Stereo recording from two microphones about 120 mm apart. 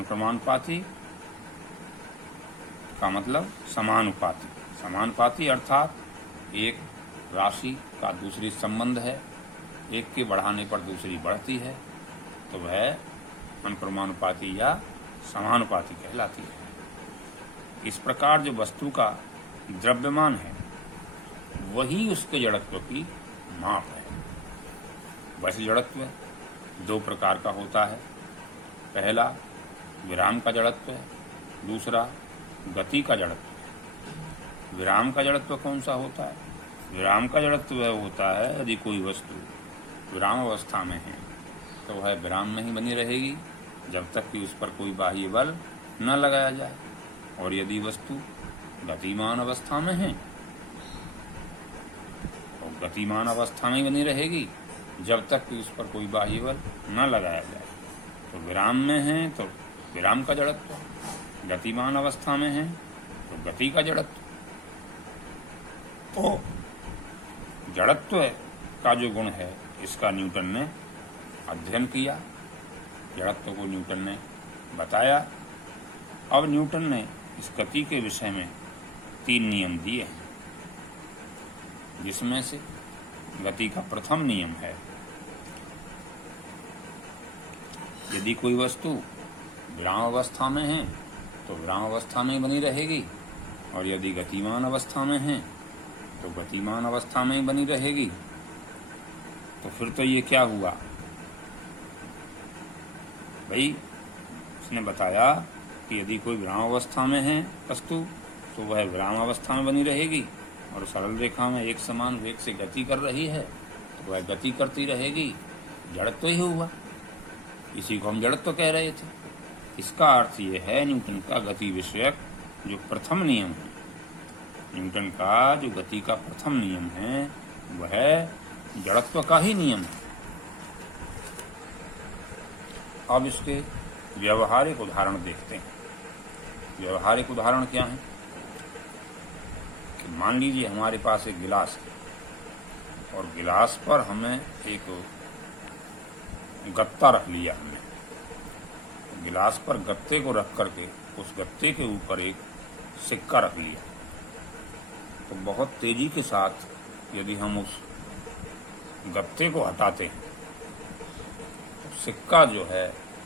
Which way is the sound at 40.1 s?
45° left (ahead or behind).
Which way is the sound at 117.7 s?
55° left (ahead or behind).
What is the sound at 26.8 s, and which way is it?
Speech, 50° left (ahead or behind).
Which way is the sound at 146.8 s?
45° left (ahead or behind).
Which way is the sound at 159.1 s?
50° left (ahead or behind).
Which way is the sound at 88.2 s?
65° left (ahead or behind).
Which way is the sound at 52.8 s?
55° left (ahead or behind).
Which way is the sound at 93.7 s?
50° left (ahead or behind).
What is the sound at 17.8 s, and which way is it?
Speech, 60° left (ahead or behind).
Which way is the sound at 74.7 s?
55° left (ahead or behind).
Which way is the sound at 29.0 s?
55° left (ahead or behind).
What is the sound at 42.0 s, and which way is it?
Speech, 55° left (ahead or behind).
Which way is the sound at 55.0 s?
55° left (ahead or behind).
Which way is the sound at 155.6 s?
40° left (ahead or behind).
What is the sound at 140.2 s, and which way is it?
Speech, 40° left (ahead or behind).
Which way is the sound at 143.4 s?
50° left (ahead or behind).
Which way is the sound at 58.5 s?
60° left (ahead or behind).